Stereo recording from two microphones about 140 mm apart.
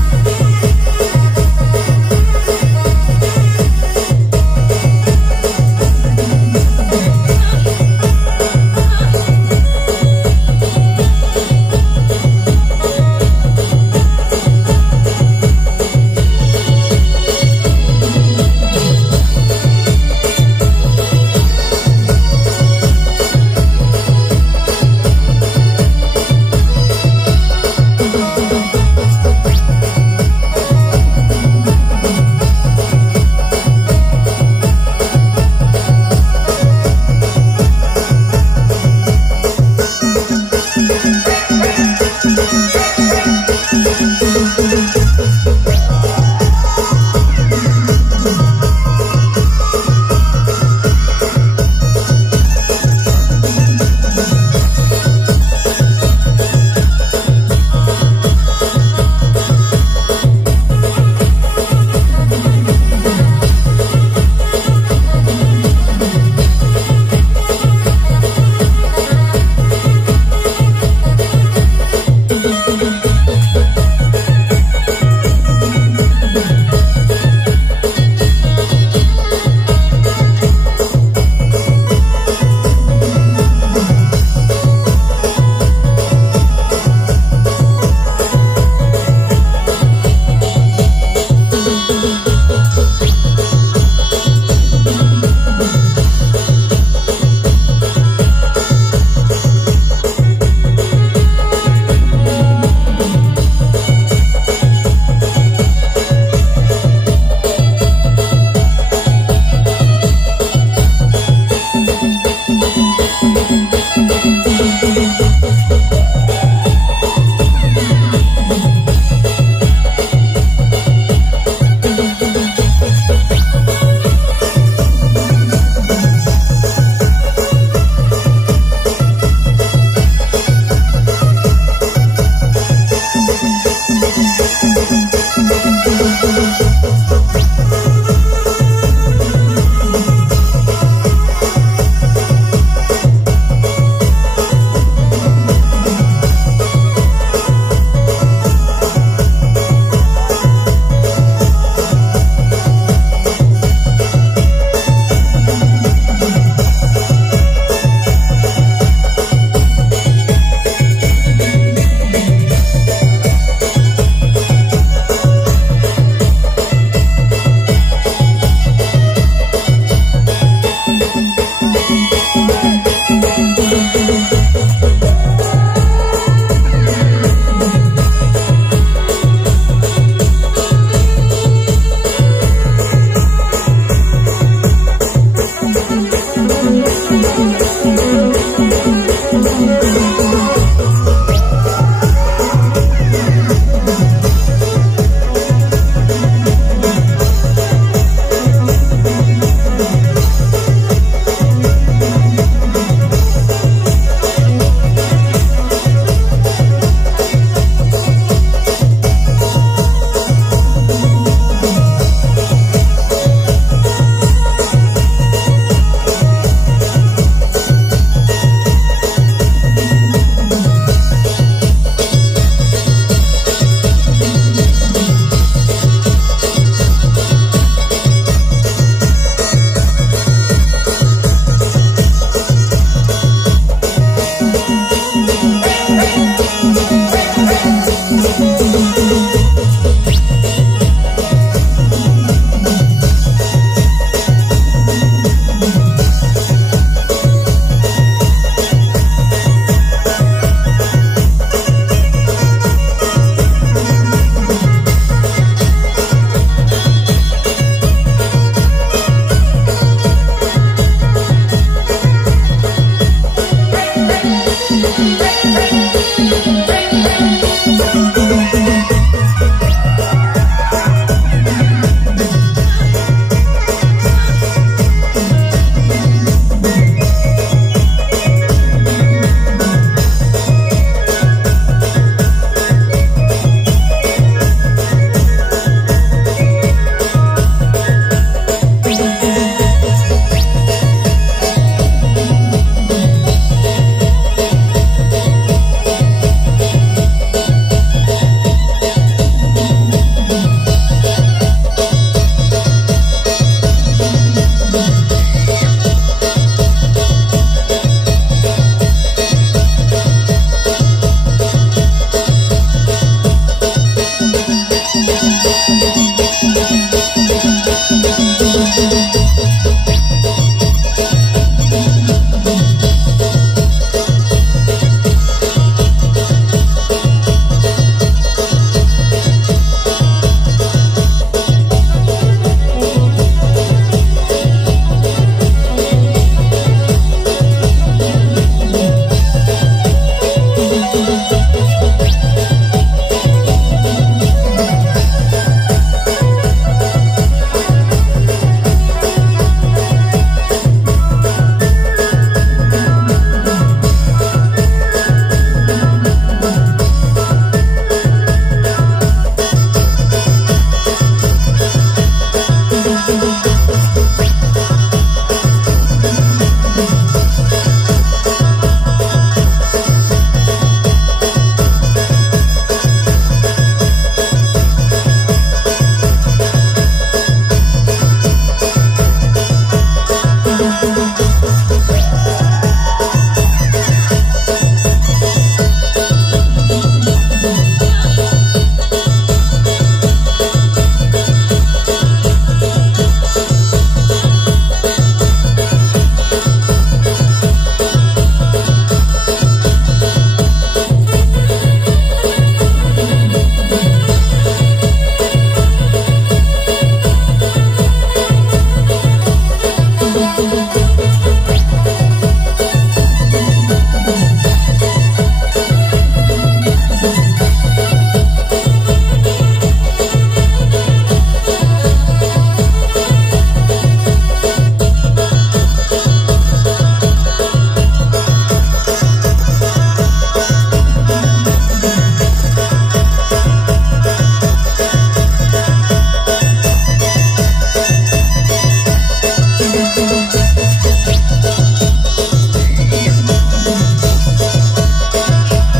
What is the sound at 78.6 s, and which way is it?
Music, 30° left (ahead or behind).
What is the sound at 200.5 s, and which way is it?
Music, 25° left (ahead or behind).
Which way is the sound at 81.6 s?
30° left (ahead or behind).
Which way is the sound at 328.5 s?
30° left (ahead or behind).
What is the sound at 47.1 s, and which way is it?
Music, 25° left (ahead or behind).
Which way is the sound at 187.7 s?
15° right (ahead or behind).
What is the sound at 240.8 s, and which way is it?
Music, 25° left (ahead or behind).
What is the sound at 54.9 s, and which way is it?
Music, 15° left (ahead or behind).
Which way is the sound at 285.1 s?
25° left (ahead or behind).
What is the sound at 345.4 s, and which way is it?
Music, 35° left (ahead or behind).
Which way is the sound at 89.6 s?
30° left (ahead or behind).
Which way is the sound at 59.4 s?
35° left (ahead or behind).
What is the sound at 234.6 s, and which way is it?
Music, 25° left (ahead or behind).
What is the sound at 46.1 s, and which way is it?
Music, 25° left (ahead or behind).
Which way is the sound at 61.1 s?
15° left (ahead or behind).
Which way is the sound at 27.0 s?
25° left (ahead or behind).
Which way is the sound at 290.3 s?
90° left.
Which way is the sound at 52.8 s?
15° right (ahead or behind).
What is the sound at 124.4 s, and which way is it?
Music, 25° left (ahead or behind).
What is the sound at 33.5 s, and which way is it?
Music, 35° left (ahead or behind).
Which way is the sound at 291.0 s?
35° left (ahead or behind).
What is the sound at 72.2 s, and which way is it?
Music, 30° left (ahead or behind).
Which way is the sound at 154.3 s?
25° left (ahead or behind).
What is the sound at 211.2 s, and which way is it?
Music, 20° left (ahead or behind).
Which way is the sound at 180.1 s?
35° left (ahead or behind).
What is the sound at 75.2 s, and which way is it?
Music, 25° left (ahead or behind).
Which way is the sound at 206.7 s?
25° left (ahead or behind).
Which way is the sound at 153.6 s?
60° left (ahead or behind).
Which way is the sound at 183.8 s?
15° right (ahead or behind).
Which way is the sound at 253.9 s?
30° left (ahead or behind).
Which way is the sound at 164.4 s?
25° left (ahead or behind).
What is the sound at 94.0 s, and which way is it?
Music, 35° left (ahead or behind).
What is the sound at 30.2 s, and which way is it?
Music, 35° left (ahead or behind).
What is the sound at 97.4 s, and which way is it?
Music, 30° left (ahead or behind).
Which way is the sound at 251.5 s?
55° left (ahead or behind).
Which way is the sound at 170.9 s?
20° left (ahead or behind).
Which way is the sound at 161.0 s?
90° left.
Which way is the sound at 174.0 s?
15° right (ahead or behind).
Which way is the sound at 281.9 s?
30° left (ahead or behind).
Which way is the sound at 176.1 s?
15° right (ahead or behind).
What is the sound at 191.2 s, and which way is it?
Music, 25° left (ahead or behind).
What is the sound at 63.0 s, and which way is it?
Music, 15° left (ahead or behind).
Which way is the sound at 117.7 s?
30° left (ahead or behind).